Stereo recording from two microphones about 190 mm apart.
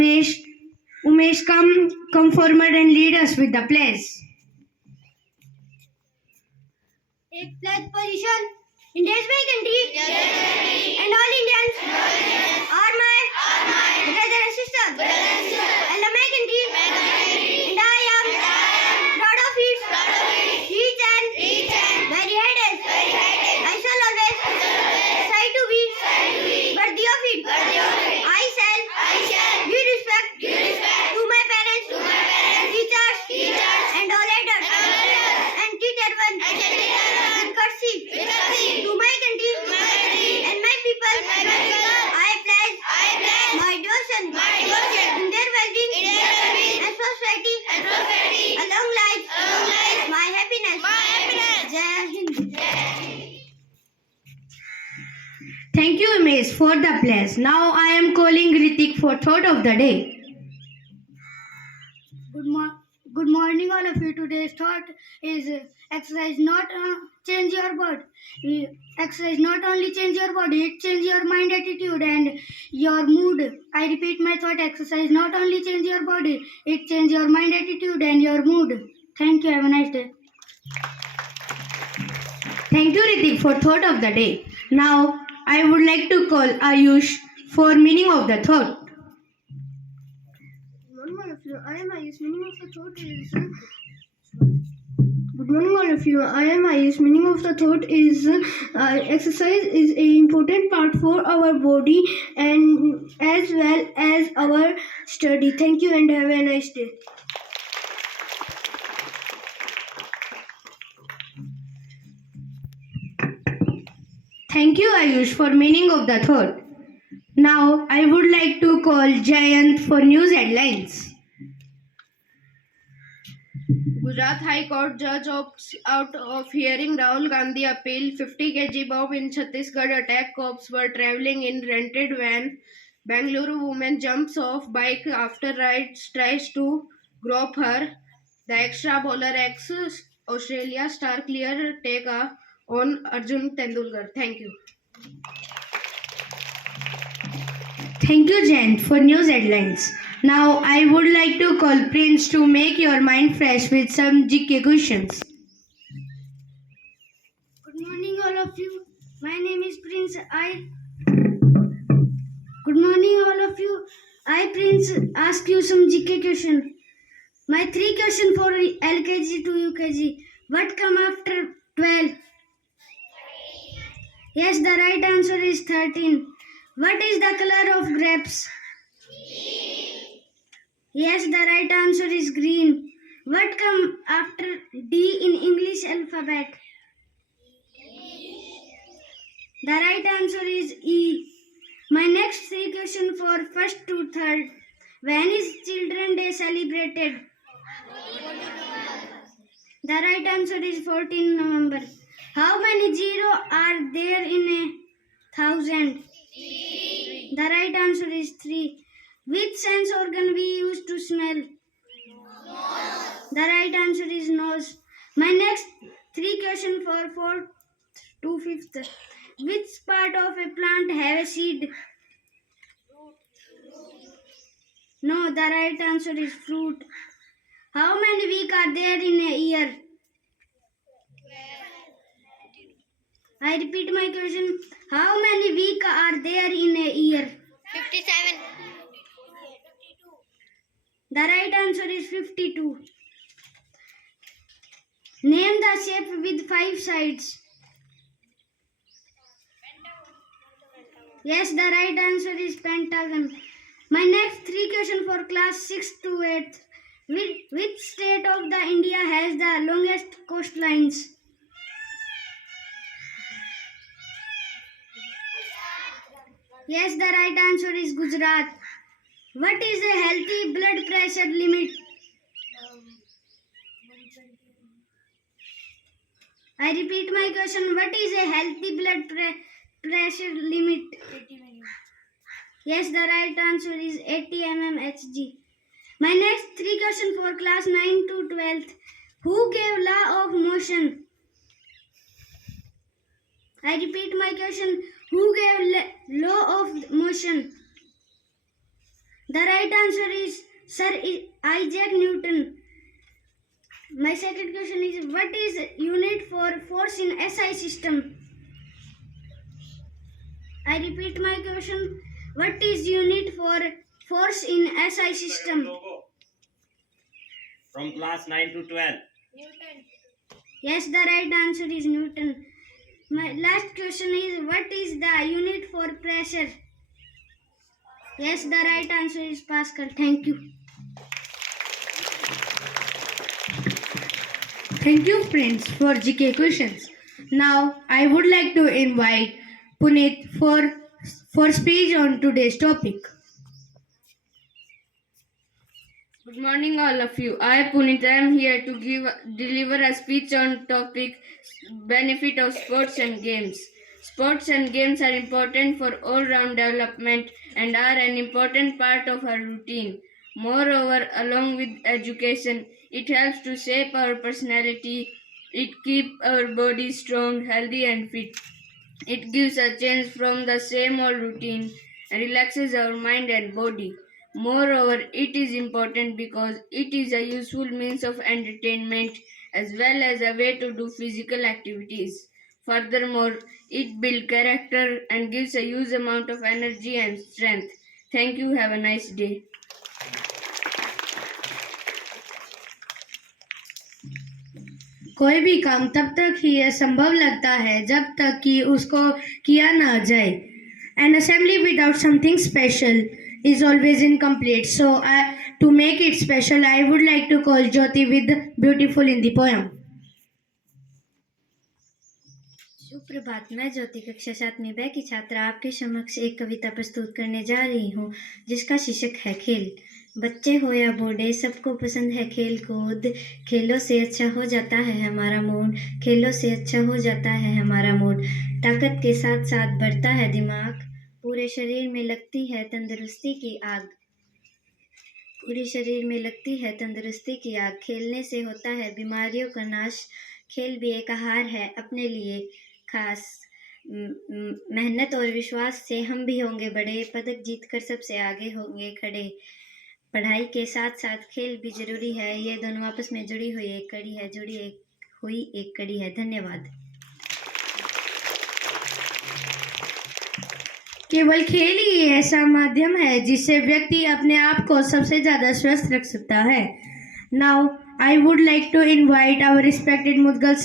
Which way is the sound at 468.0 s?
50° left (ahead or behind).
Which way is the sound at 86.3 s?
30° left (ahead or behind).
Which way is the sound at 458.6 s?
45° left (ahead or behind).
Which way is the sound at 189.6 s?
45° left (ahead or behind).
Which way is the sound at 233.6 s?
60° left (ahead or behind).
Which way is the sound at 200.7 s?
40° left (ahead or behind).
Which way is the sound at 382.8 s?
50° left (ahead or behind).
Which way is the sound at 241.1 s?
55° left (ahead or behind).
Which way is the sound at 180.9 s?
60° left (ahead or behind).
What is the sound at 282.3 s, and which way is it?
Fowl, 70° left (ahead or behind).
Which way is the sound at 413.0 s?
50° left (ahead or behind).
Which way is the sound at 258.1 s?
65° left (ahead or behind).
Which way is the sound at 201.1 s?
60° left (ahead or behind).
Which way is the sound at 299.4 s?
55° left (ahead or behind).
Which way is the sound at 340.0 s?
50° left (ahead or behind).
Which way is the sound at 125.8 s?
35° left (ahead or behind).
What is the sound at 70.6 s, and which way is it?
Speech, 40° left (ahead or behind).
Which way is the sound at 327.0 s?
70° left (ahead or behind).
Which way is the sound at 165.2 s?
60° left (ahead or behind).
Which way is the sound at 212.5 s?
50° left (ahead or behind).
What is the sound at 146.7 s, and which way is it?
Music, 35° left (ahead or behind).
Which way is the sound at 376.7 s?
50° left (ahead or behind).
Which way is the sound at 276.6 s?
55° left (ahead or behind).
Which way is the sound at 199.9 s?
50° left (ahead or behind).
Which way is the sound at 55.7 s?
45° left (ahead or behind).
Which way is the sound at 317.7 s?
40° left (ahead or behind).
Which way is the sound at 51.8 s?
40° left (ahead or behind).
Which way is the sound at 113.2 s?
45° left (ahead or behind).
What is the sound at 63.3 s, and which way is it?
A woman's voice, 40° left (ahead or behind).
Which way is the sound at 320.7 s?
55° left (ahead or behind).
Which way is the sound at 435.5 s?
60° left (ahead or behind).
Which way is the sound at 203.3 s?
50° left (ahead or behind).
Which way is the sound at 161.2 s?
45° left (ahead or behind).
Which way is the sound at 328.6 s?
55° left (ahead or behind).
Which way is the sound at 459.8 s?
40° left (ahead or behind).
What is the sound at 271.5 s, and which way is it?
Speech, 90° left.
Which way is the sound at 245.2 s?
55° left (ahead or behind).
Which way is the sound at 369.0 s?
55° left (ahead or behind).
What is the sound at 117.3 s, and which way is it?
A woman's voice, 40° left (ahead or behind).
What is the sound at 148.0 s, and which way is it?
A woman's voice, 45° left (ahead or behind).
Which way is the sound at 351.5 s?
60° left (ahead or behind).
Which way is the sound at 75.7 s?
45° left (ahead or behind).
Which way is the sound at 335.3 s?
55° left (ahead or behind).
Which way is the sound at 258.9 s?
50° left (ahead or behind).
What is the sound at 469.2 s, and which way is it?
A woman's voice, 40° left (ahead or behind).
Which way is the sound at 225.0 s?
50° left (ahead or behind).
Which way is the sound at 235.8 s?
45° left (ahead or behind).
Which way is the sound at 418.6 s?
60° left (ahead or behind).